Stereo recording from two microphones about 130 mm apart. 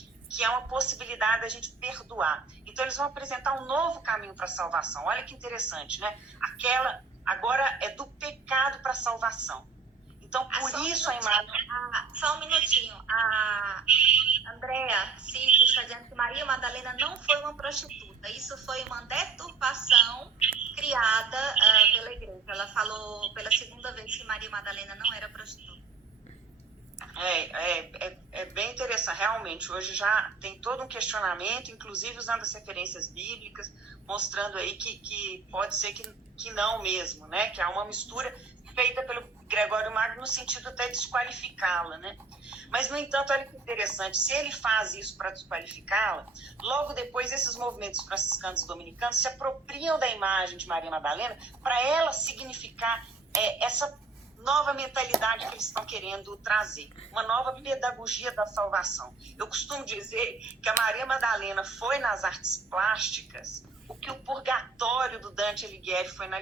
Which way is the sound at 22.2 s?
5° right (ahead or behind).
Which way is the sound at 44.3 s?
5° right (ahead or behind).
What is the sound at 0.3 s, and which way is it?
A woman's voice, 5° right (ahead or behind).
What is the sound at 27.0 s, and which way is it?
Speech, 10° right (ahead or behind).